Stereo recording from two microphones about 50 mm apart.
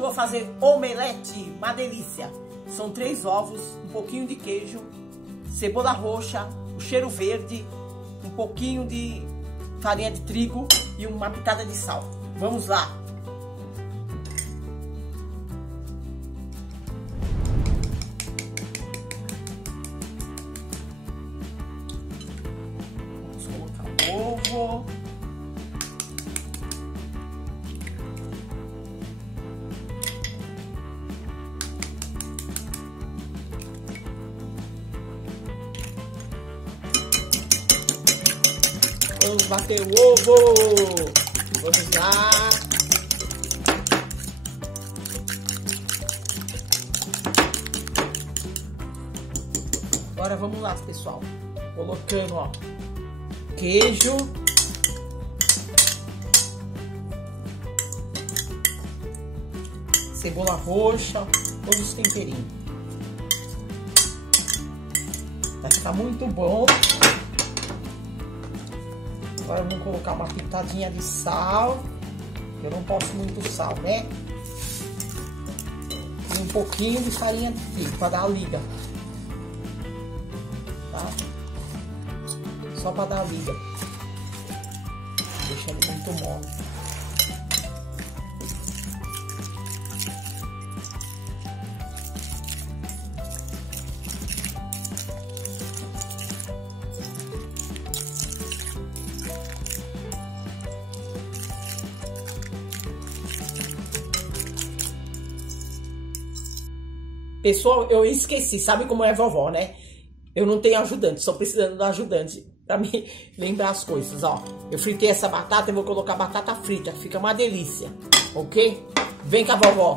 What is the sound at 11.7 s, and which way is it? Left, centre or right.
Speech, right.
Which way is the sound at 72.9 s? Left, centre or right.
Centre.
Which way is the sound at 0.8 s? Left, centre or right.
Right.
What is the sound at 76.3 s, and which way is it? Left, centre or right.
Speech, right.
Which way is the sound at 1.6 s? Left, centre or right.
Right.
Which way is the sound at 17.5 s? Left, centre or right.
Centre.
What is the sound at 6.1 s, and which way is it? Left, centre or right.
Speech, centre.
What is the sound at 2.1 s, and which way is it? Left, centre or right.
Speech, right.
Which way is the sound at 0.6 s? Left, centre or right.
Right.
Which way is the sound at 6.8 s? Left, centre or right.
Centre.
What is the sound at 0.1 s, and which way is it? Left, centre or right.
Music, right.